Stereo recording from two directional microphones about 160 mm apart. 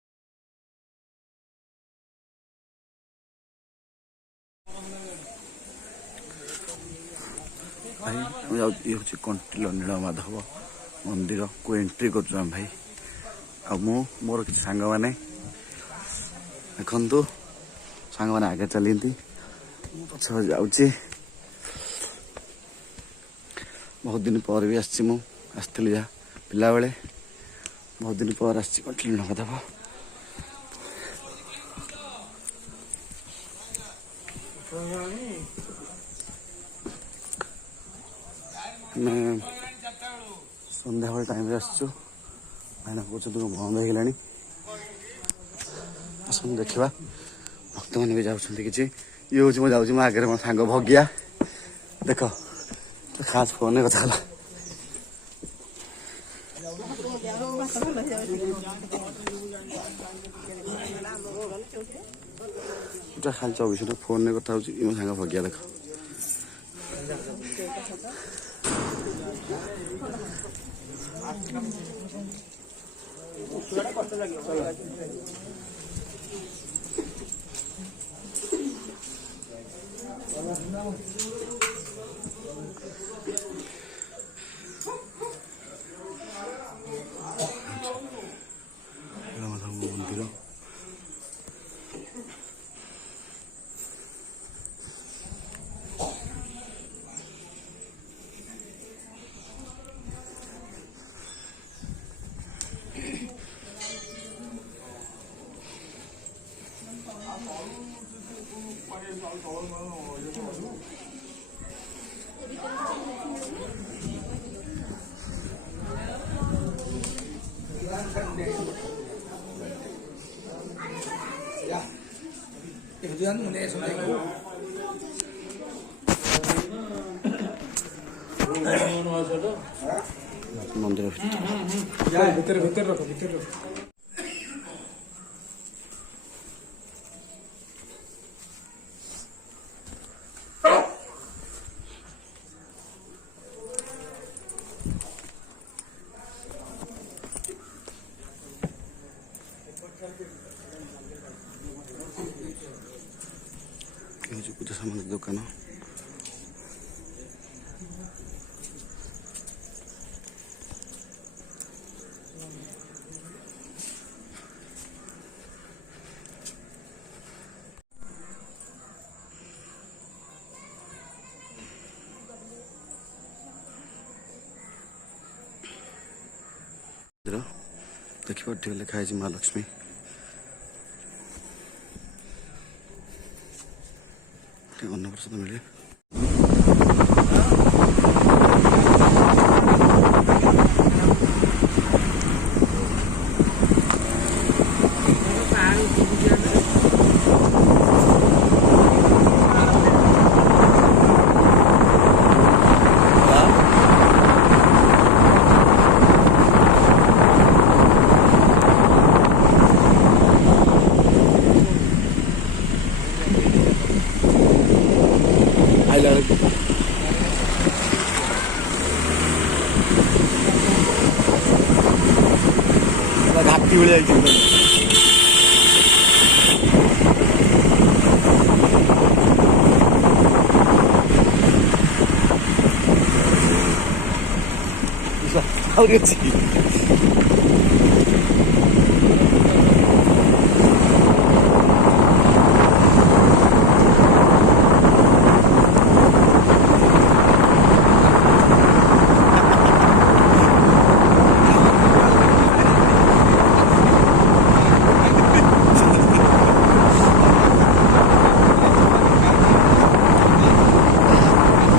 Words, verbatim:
ये हूँ कंटिल नीलमाधव मंदिर को एंट्री कर भाई आ मोर कि सांग मैंने देखु सांग मैंने आगे चलती पछ जाऊँगी बहुत दिन पर भी आसी आसती जा पिला बेले बहुत दिन पर आसी कंटिल नीलमाधव मैं संध्या बेल टाइम आसचु भाईना कौन बंद हो गलानी आसन देखा भक्त मैंने भी जाऊँ कि ये हूँ मुझे जाऊँ मो आगे मो सांग भगिया देख खास फोन कथा खाली चौबीस फोन कथा मो सांग भगिया देख मंदिर मंदिर भीतर भीतर रखो भीतर रखो पूजा सामग्री दुकान देखिए लिखा है माँ लक्ष्मी अन्न प्रसाद मिले घाटी भले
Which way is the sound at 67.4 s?
10° right (ahead or behind).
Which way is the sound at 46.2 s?
Centre (ahead or behind).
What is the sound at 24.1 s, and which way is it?
Speech, 5° right (ahead or behind).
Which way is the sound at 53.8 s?
20° left (ahead or behind).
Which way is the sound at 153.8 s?
Centre (ahead or behind).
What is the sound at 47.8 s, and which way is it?
Speech, centre (ahead or behind).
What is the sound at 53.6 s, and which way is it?
Speech, 10° left (ahead or behind).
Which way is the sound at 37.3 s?
15° right (ahead or behind).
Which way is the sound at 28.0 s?
15° left (ahead or behind).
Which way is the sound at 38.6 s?
10° right (ahead or behind).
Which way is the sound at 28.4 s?
Centre (ahead or behind).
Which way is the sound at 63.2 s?
10° left (ahead or behind).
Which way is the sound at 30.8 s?
15° right (ahead or behind).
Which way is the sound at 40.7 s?
15° right (ahead or behind).